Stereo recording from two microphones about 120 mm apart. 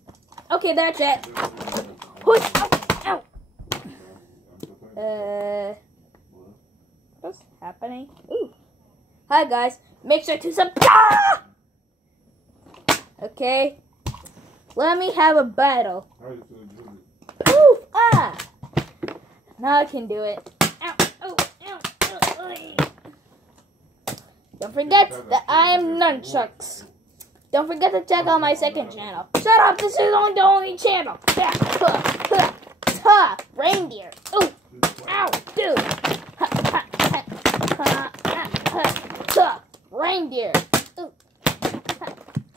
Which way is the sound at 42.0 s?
20° right (ahead or behind).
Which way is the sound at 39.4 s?
30° right (ahead or behind).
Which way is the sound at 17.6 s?
30° right (ahead or behind).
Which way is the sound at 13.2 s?
25° right (ahead or behind).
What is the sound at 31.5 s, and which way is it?
Speech, 10° right (ahead or behind).